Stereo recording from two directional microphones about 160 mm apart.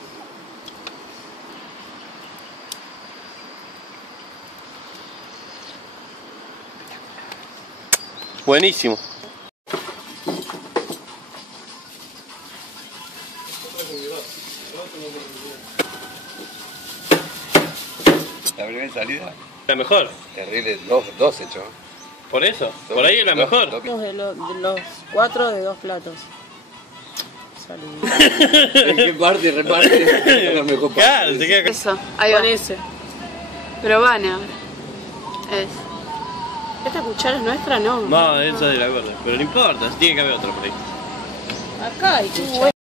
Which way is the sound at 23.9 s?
25° left (ahead or behind).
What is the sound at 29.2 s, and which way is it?
A man's voice, 40° right (ahead or behind).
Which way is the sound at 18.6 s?
50° right (ahead or behind).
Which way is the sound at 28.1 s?
65° left (ahead or behind).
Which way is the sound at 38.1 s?
70° left (ahead or behind).